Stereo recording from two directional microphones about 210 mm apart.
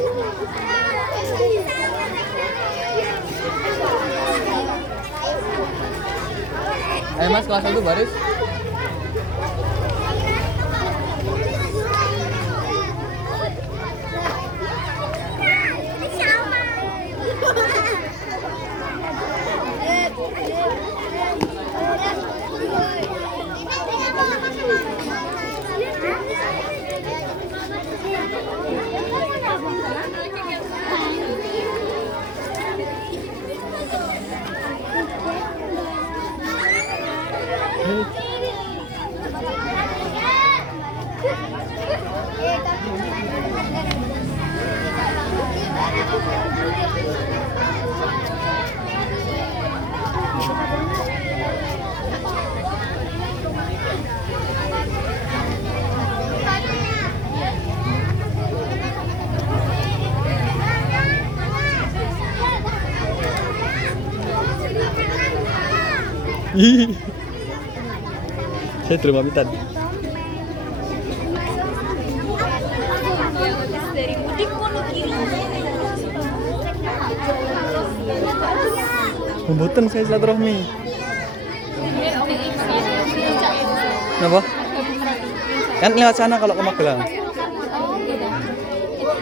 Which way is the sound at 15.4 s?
45° right (ahead or behind).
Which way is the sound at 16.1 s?
45° right (ahead or behind).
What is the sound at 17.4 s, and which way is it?
Children playing, 35° right (ahead or behind).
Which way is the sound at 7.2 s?
20° right (ahead or behind).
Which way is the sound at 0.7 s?
50° right (ahead or behind).